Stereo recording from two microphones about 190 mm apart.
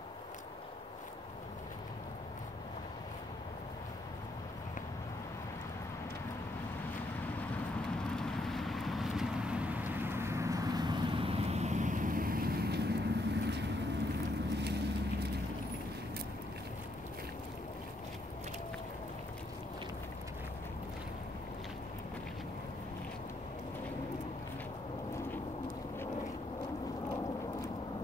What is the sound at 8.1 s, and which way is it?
Vehicle, 5° left (ahead or behind).